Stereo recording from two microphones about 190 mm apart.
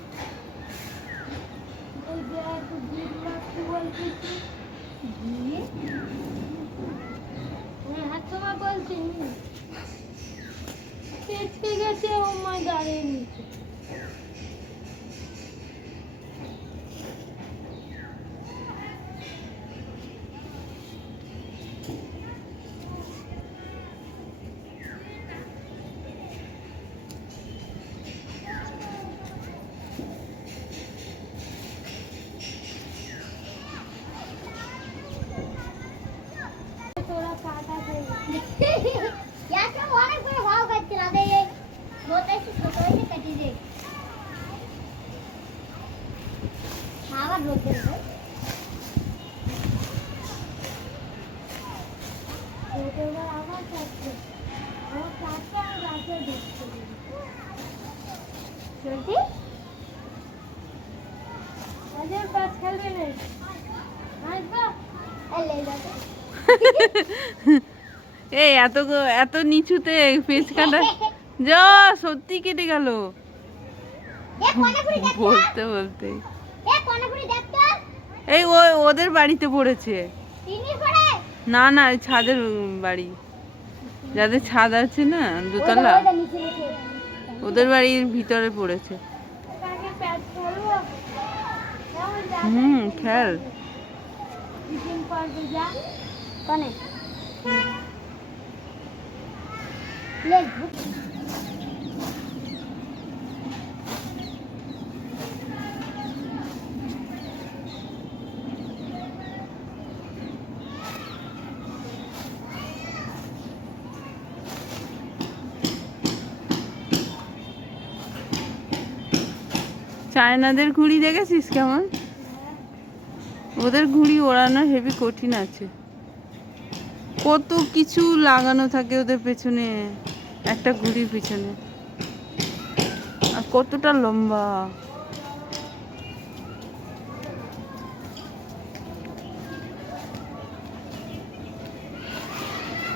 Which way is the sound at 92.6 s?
10° right (ahead or behind).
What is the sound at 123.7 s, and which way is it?
Speech, 10° right (ahead or behind).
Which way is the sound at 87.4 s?
5° right (ahead or behind).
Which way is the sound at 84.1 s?
10° right (ahead or behind).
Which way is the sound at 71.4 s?
5° right (ahead or behind).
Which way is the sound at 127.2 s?
15° right (ahead or behind).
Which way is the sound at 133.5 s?
15° right (ahead or behind).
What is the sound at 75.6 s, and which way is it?
Speech, 10° right (ahead or behind).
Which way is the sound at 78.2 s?
10° right (ahead or behind).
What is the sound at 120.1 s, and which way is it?
Speech, 10° right (ahead or behind).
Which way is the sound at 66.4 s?
10° right (ahead or behind).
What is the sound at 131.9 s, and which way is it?
Thump, 40° right (ahead or behind).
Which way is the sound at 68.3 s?
10° right (ahead or behind).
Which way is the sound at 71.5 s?
10° right (ahead or behind).